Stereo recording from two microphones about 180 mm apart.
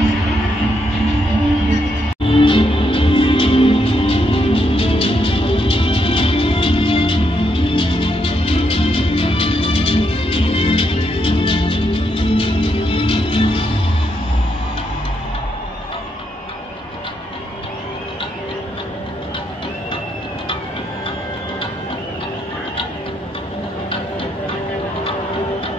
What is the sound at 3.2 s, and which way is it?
Music, 30° left (ahead or behind).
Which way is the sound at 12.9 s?
30° left (ahead or behind).